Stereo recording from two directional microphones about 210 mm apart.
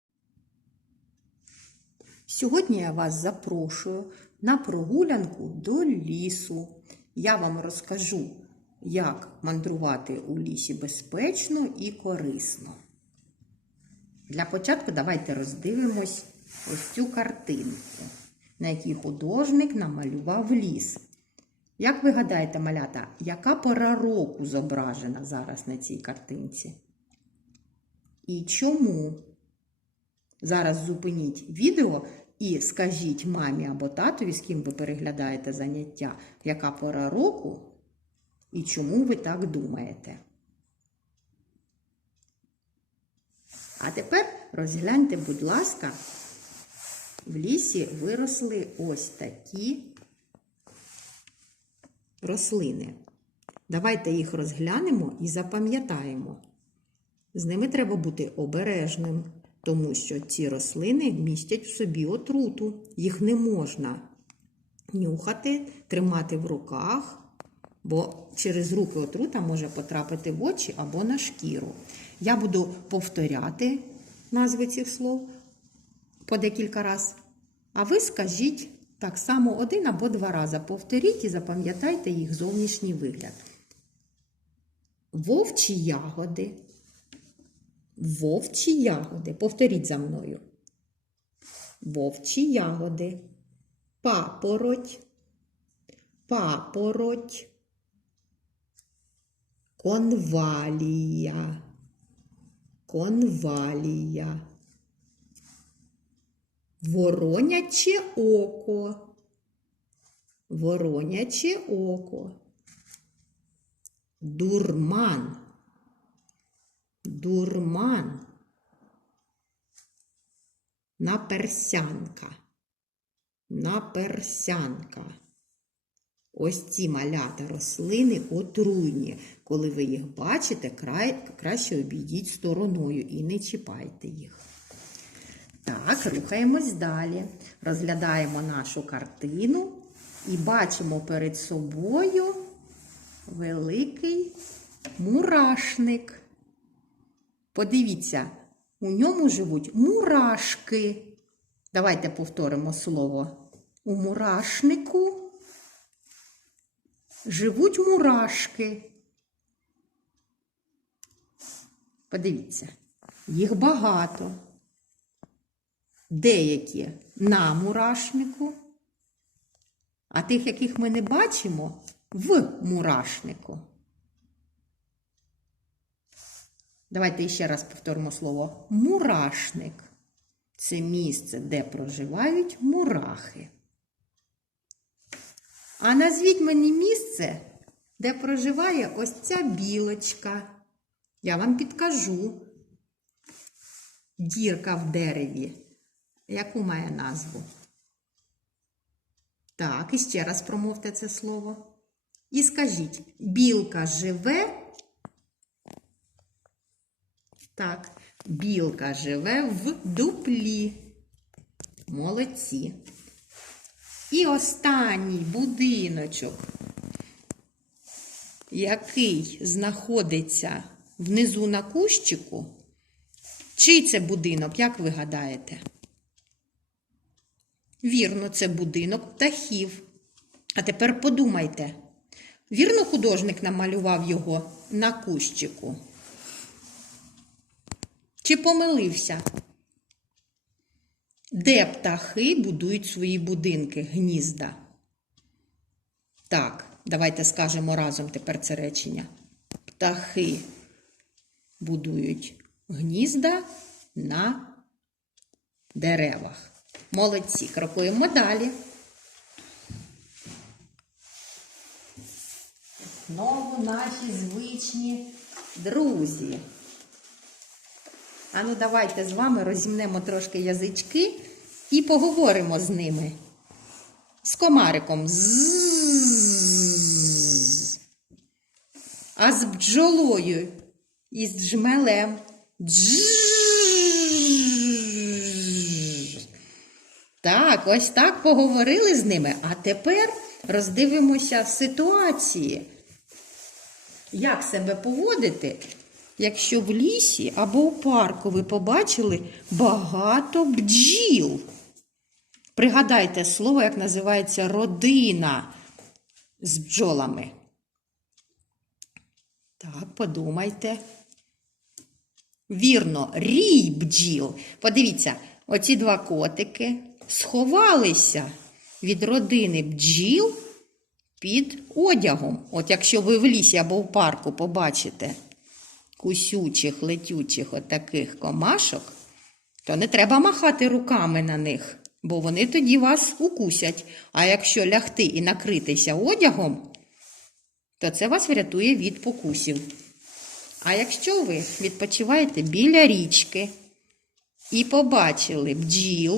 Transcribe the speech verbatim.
Сьогодні я вас запрошую на прогулянку до лісу. Я вам розкажу, як мандрувати у лісі безпечно і корисно. Для початку давайте роздивимось ось цю картинку, на якій художник намалював ліс. Як ви гадаєте, малята, яка пора року зображена зараз на цій картинці? І чому? Зараз зупиніть відео і скажіть мамі або татові, з ким ви переглядаєте заняття, яка пора року і чому ви так думаєте. А тепер розгляньте, будь ласка, в лісі виросли ось такі рослини. Давайте їх розглянемо і запам'ятаємо. З ними треба бути обережним, тому що ці рослини містять в собі отруту. Їх не можна нюхати, тримати в руках, бо через руки отрута може потрапити в очі або на шкіру. Я буду повторяти назви цих слов по декілька разів, а ви скажіть так само один або два рази. Повторіть і запам'ятайте їх зовнішній вигляд. Вовчі ягоди. Вовчі ягоди. Повторіть за мною. Вовчі ягоди. Папороть. Папороть. Конвалія. Конвалія. Вороняче око. Вороняче око. Дурман. Дурман. Наперсянка. Наперсянка. Ось ці малята рослини отруйні. Коли ви їх бачите, край, краще обійдіть стороною і не чіпайте їх. Так, рухаємось далі. Розглядаємо нашу картину і бачимо перед собою великий мурашник. Подивіться, у ньому живуть мурашки. Давайте повторимо слово. У мурашнику живуть мурашки. Подивіться, їх багато. Деякі на мурашнику, а тих, яких ми не бачимо, в мурашнику. Давайте ще раз повторимо слово мурашник. Це місце, де проживають мурахи. А назвіть мені місце, де проживає ось ця білочка. Я вам підкажу. Дірка в дереві. Яку має назву? Так, і ще раз промовте це слово. І скажіть, білка живе? Так, білка живе в дуплі. Молодці. І останній будиночок, який знаходиться внизу на кущику. Чий це будинок, як ви гадаєте? Вірно, це будинок птахів. А тепер подумайте. Вірно, художник намалював його на кущику? Чи помилився? Де птахи будують свої будинки, гнізда? Так, давайте скажемо разом тепер це речення. Птахи будують гнізда на деревах. Молодці, крокуємо далі. Знову наші звичні друзі. А ну давайте з вами розімнемо трошки язички і поговоримо з ними. З комариком. З-з-з. А з бджолою і з джмелем. Дж-ж-ж. Так, ось так поговорили з ними. А тепер роздивимося ситуації. Як себе поводити, якщо в лісі або у парку ви побачили багато бджіл? Пригадайте слово, як називається родина з бджолами. Так, подумайте. Вірно, рій бджіл. Подивіться, оці два котики сховалися від родини бджіл під одягом. От якщо ви в лісі або в парку побачите кусючих, летючих отаких комашок, то не треба махати руками на них, бо вони тоді вас укусять. А якщо лягти і накритися одягом, то це вас врятує від покусів. А якщо ви відпочиваєте біля річки і побачили бджіл,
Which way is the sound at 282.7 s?
45° right (ahead or behind).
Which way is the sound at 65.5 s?
45° right (ahead or behind).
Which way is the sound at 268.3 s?
45° right (ahead or behind).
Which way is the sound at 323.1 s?
40° right (ahead or behind).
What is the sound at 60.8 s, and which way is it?
A woman's voice, 35° right (ahead or behind).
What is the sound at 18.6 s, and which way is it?
A woman's voice, 65° right (ahead or behind).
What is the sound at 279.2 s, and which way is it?
A woman's voice, 50° right (ahead or behind).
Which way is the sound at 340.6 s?
40° right (ahead or behind).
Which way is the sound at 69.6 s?
45° right (ahead or behind).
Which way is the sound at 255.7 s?
50° right (ahead or behind).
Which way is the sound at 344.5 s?
40° right (ahead or behind).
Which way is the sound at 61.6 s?
45° right (ahead or behind).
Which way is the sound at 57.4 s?
40° right (ahead or behind).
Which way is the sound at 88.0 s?
30° right (ahead or behind).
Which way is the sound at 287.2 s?
40° right (ahead or behind).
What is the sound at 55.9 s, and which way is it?
Speech, 45° right (ahead or behind).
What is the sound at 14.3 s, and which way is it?
Speech, 60° right (ahead or behind).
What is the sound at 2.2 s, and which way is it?
A man's voice, 60° right (ahead or behind).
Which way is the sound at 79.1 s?
50° right (ahead or behind).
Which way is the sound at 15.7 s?
55° right (ahead or behind).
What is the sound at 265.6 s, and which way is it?
A woman's voice, 45° right (ahead or behind).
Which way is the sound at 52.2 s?
35° right (ahead or behind).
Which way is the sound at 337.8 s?
40° right (ahead or behind).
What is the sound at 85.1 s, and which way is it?
Speech, 40° right (ahead or behind).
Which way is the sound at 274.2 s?
45° right (ahead or behind).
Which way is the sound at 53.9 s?
45° right (ahead or behind).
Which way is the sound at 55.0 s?
35° right (ahead or behind).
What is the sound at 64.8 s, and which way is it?
Speech, 30° right (ahead or behind).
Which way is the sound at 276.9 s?
50° right (ahead or behind).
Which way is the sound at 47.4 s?
65° right (ahead or behind).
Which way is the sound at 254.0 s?
45° right (ahead or behind).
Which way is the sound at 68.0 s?
45° right (ahead or behind).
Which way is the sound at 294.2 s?
55° right (ahead or behind).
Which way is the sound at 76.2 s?
45° right (ahead or behind).